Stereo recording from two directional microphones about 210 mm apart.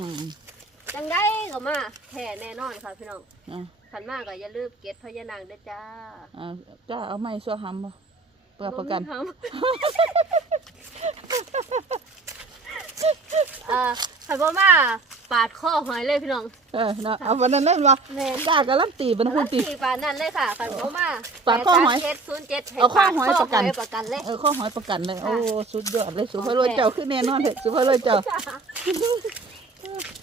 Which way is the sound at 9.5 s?
25° right (ahead or behind).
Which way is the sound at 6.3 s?
25° right (ahead or behind).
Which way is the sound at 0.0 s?
20° right (ahead or behind).